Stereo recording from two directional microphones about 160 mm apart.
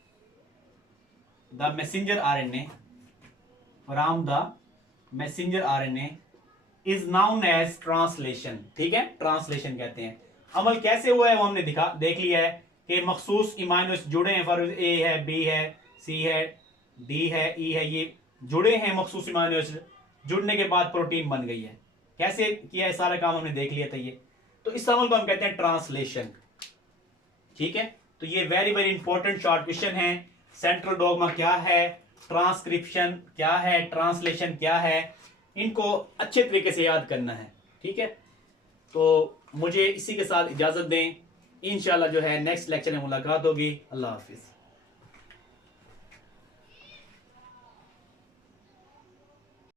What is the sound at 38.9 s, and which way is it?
Speech, 30° left (ahead or behind).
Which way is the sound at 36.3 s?
30° left (ahead or behind).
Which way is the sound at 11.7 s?
20° left (ahead or behind).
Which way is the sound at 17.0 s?
15° left (ahead or behind).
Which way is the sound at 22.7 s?
20° left (ahead or behind).